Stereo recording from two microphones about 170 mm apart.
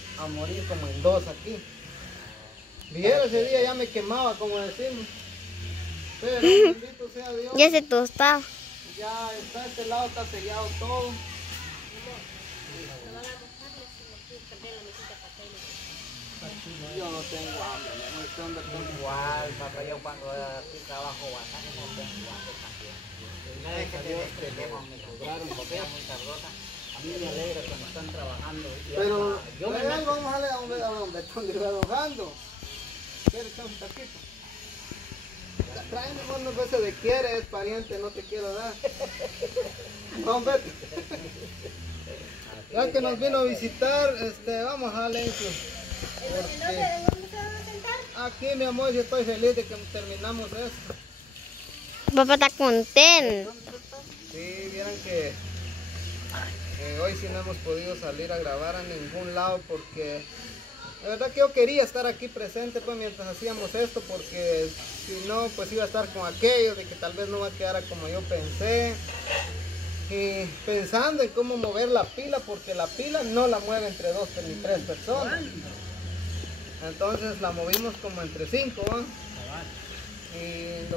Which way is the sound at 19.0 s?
20° left (ahead or behind).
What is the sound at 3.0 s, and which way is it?
Speech, 20° right (ahead or behind).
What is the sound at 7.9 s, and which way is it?
Speech, 10° left (ahead or behind).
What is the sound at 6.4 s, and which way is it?
Speech, 5° right (ahead or behind).